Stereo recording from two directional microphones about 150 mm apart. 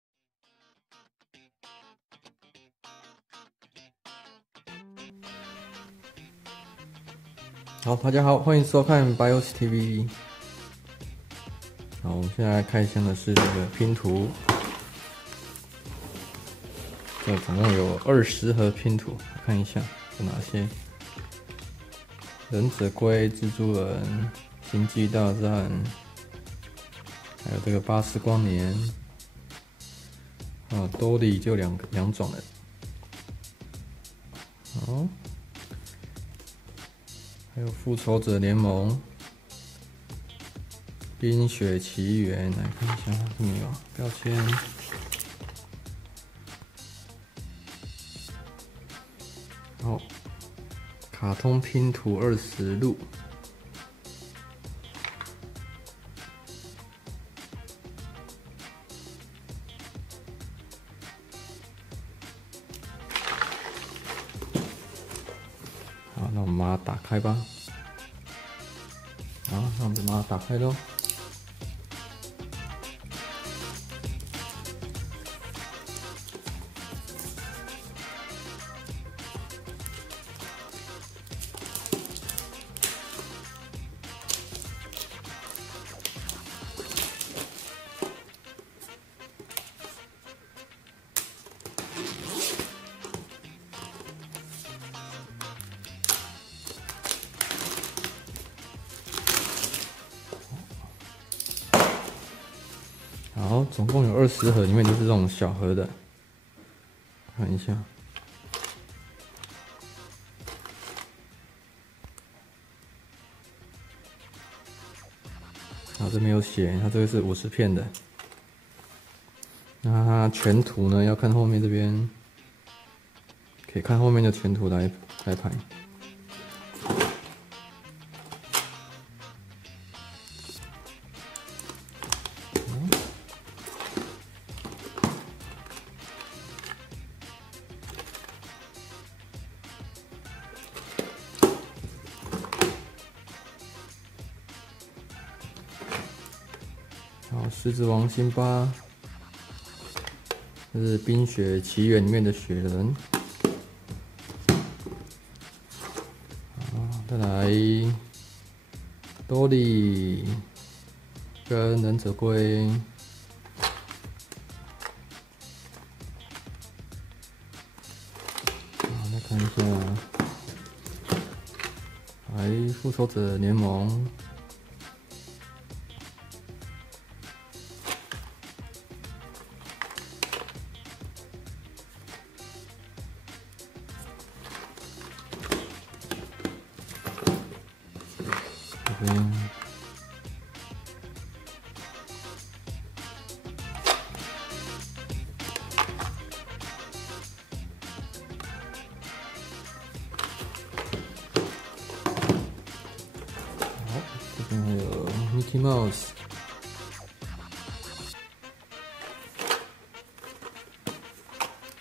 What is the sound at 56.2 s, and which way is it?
Music, centre (ahead or behind).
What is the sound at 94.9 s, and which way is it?
Music, centre (ahead or behind).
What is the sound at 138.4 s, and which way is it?
Music, centre (ahead or behind).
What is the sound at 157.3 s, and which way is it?
Speech, 20° right (ahead or behind).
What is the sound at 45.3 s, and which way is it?
Music, centre (ahead or behind).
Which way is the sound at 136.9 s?
Centre (ahead or behind).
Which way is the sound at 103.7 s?
20° right (ahead or behind).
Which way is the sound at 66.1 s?
5° left (ahead or behind).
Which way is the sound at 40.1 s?
Centre (ahead or behind).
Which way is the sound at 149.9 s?
20° right (ahead or behind).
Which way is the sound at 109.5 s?
Centre (ahead or behind).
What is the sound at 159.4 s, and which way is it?
Speech, 20° right (ahead or behind).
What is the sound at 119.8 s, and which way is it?
Speech, 15° right (ahead or behind).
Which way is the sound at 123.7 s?
5° right (ahead or behind).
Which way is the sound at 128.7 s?
Centre (ahead or behind).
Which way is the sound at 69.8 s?
25° right (ahead or behind).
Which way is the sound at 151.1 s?
20° right (ahead or behind).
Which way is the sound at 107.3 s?
5° right (ahead or behind).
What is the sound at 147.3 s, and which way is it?
Speech, 20° right (ahead or behind).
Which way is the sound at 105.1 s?
5° right (ahead or behind).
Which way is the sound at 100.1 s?
Centre (ahead or behind).